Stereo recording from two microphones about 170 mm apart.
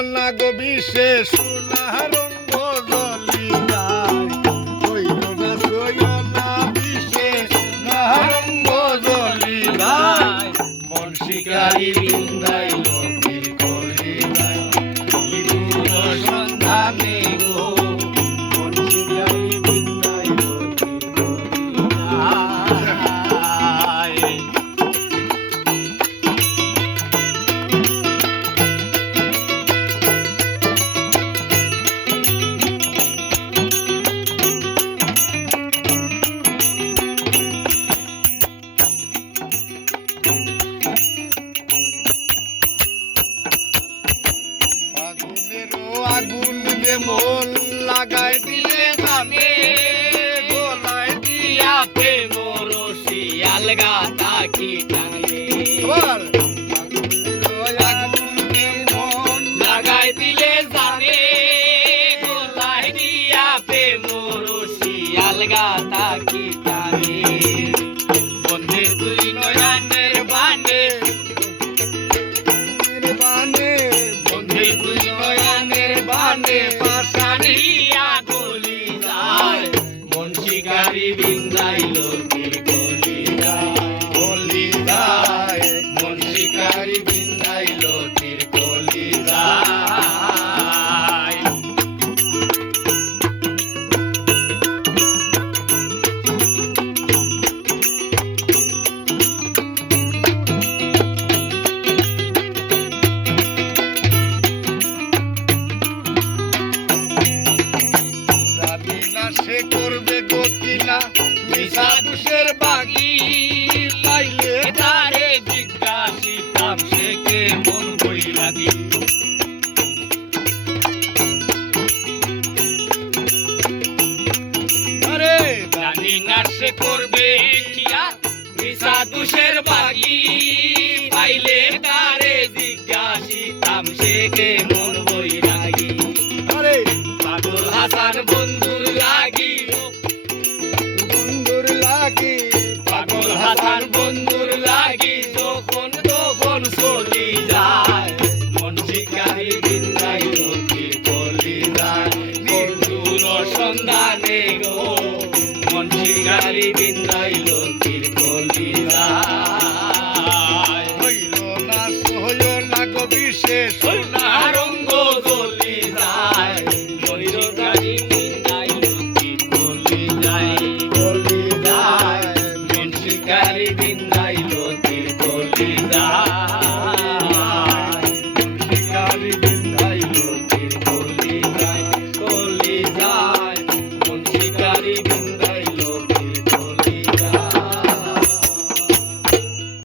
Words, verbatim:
না গো বিষে সোনার রঙ্গ জলি যায় কইল না কইল না বিষে সোনার রঙ্গ জলি যায় মন শিকারি বিন্দাই লোকের করে নাই বিদুর সন্ধানে গো মন শিকারি বিন্দাই লোকের আগুন যেমন লাগাই দিলে কানে গোলায় দিয়া প্রেম রসি আলগা তাকি টানে আগুন যেমন লাগাই দিলে জানে গোলায় দিয়া প্রেম রসি আলগা তাকি টানে বন্ধে তুই নয়নের বানে বানে বন্ধে তুই নয়নের বানে পাশানিয়া গলি যায় মন শিকারি বিন্দাই লোকের গলি যায় গলি যায় মন শিকারি বিন্দাই লোকের গলি যায় সে করবে গতিনা মিশা দুষের বাগি পাইলে তারে জিজ্ঞাসিতাম সে কে মন বৈরাগী আরে জানি না সে করবে কিয়া মিশা দুষের বাগি পাইলে তারে জিজ্ঞাসিতাম সে কে মন বৈরাগী আরে পাগল হাসান বন্ধুর লাগি বন্ধুর লাগি পাগল হাসান বন্ধুর লাগি যখন তখন চলি যায় মন শিকারি বিন্দাই লোকের গলি যায় বন্ধুর সন্ধানে গো মন শিকারি বিন্দাই লোকের গলি যায় হইল না সহল না গো বিষে সোনার রঙ্গ গলি যায় শিকারি বিন্দাই লোকের গলি যায় শিকারি বিন্দাই লোকের গলি যায় গলি যায় মন শিকারি বিন্দাই লোকের গলি যায়।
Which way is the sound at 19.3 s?
30° right (ahead or behind).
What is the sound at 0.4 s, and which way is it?
Speech, 25° left (ahead or behind).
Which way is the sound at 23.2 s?
35° right (ahead or behind).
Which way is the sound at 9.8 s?
5° right (ahead or behind).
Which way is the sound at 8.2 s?
60° left (ahead or behind).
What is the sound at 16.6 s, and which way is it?
Music, 10° right (ahead or behind).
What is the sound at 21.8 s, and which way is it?
Music, 15° right (ahead or behind).